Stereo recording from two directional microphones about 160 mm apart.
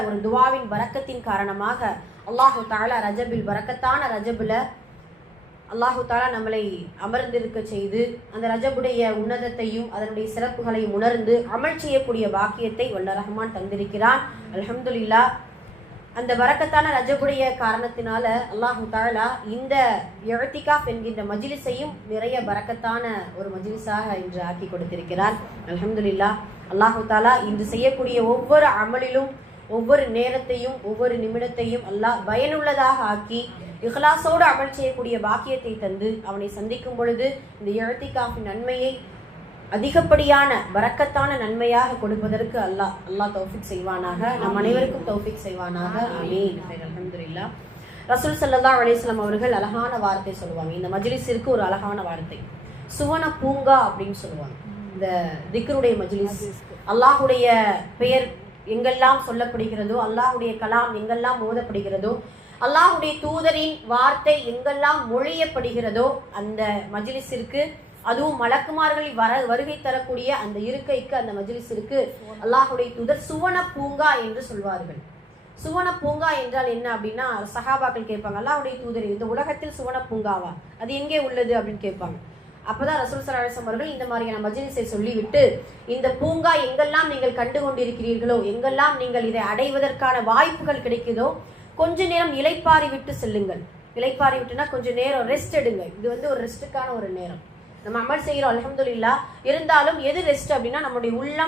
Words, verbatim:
ஒரு துவாவின் பரக்கத்தின் காரணமாக அல்லாஹு தஆலா ரஜபில் பரக்கத்தான ரஜபுல அல்லாஹு தஆலா நம்மளை அமர்ந்திருக்க செய்து அந்த ரஜபுடைய உன்னதத்தையும் அதனுடைய சிறப்புகளையும் உணர்ந்து அமல் செய்யக்கூடிய பாக்கியத்தை வல்ல ரஹ்மான் தந்திருக்கிறான். அல்ஹம்துலில்லாஹ். அந்த பரக்கத்தான ரஜபுடைய காரணத்தினால அல்லாஹு தஆலா இந்த இஅ்திகாஃப் என்கின்ற மஜ்லிஸையும் நிறைய பரக்கத்தான ஒரு மஜ்லிஸாக இன்று ஆக்கி கொடுத்திருக்கிறார். அல்ஹம்துலில்லாஹ். அல்லாஹு தஆலா இன்று செய்யக்கூடிய ஒவ்வொரு அமலிலும் ஒவ்வொரு நேரத்தையும் ஒவ்வொரு நிமிடத்தையும் அல்லாஹ் பயனுள்ளதாக ஆக்கி இஹ்லாஸோடு அமல் செய்யக்கூடிய பாக்கியத்தை தந்து அவனை சந்திக்கும் பொழுது இந்த இஅ்திகாஃபின் நன்மையை அதிகப்படியான பரக்கத்தான நன்மையாக கொடுப்பதற்கு அல்லாஹ் அல்லாஹ் தௌஃபீக் செய்வானாக. நம் அனைவருக்கும் தௌஃபீக் செய்வானாக. ஆமீன். அல்ஹம்துலில்லாஹ். ரசூல் ஸல்லல்லாஹு அலைஹி வஸல்லம் அவர்கள் அழகான வார்த்தை சொல்லுவாங்க. இந்த மஜ்லிஸிற்கு ஒரு அழகான வார்த்தை சுவன பூங்கா அப்படின்னு சொல்லுவாங்க. இந்த திக்ருடைய மஜ்லிஸ், அல்லாஹ்வுடைய பெயர் எங்கெல்லாம் சொல்லப்படுகிறதோ, அல்லாஹ்வுடைய கலாம் எங்கெல்லாம் ஓதப்படுகிறதோ, அல்லாஹ்வுடைய தூதரின் வார்த்தை எங்கெல்லாம் மொழியப்படுகிறதோ அந்த மஜ்லிஸிற்கு, அதுவும் மலக்குமார்கள் வர வருகை தரக்கூடிய அந்த இருக்கைக்கு, அந்த மஜ்லிஸிற்கு அல்லாஹ்வுடைய தூதர் சுவன பூங்கா என்று சொல்வார்கள். சுவன பூங்கா என்றால் என்ன அப்படின்னா, சஹாபாக்கள் கேட்பாங்க, அல்லாஹ்வுடைய தூதர் இந்த உலகத்தில் சுவன பூங்காவா, அது எங்கே உள்ளது அப்படின்னு கேட்பாங்க. அப்பதான் ரசூல் ஸல்லல்லாஹு அலைஹி வஸல்லம் அவர்கள் இந்த மாதிரியான மஜ்லிஸை சொல்லிவிட்டு, இந்த பூங்கா எங்கெல்லாம் நீங்கள் கண்டு கொண்டிருக்கிறீர்களோ, எங்கெல்லாம் நீங்கள் இதை அடைவதற்கான வாய்ப்புகள் கிடைக்குதோ, கொஞ்ச நேரம் இளைப்பாரி விட்டு செல்லுங்கள். இளைப்பாரி விட்டுனா கொஞ்சம் நேரம் ரெஸ்ட் எடுங்க. இது வந்து ஒரு ரெஸ்ட்டுக்கான ஒரு நேரம். நம்ம அமல் செய்கிறோம் அல்ஹம்துலில்லாஹ். இருந்தாலும் எது ரெஸ்ட் அப்படின்னா, நம்முடைய உள்ளம்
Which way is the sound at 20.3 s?
10° right (ahead or behind).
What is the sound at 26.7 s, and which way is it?
A woman's voice, 10° right (ahead or behind).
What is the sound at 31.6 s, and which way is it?
A woman's voice, 10° right (ahead or behind).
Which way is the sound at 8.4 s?
10° right (ahead or behind).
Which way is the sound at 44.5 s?
5° right (ahead or behind).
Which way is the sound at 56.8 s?
10° right (ahead or behind).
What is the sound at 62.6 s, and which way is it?
A woman's voice, 5° right (ahead or behind).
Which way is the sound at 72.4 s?
5° left (ahead or behind).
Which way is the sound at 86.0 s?
5° right (ahead or behind).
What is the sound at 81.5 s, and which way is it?
A woman's voice, centre (ahead or behind).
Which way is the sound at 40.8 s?
10° right (ahead or behind).